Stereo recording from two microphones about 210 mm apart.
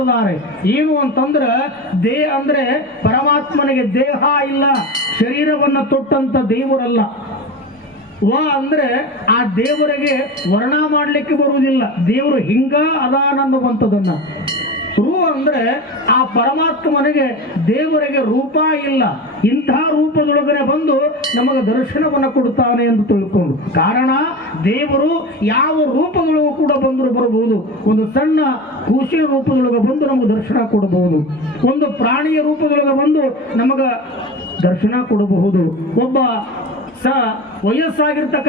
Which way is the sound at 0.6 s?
50° left (ahead or behind).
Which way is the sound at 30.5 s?
55° left (ahead or behind).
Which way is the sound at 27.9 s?
50° left (ahead or behind).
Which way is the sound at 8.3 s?
50° left (ahead or behind).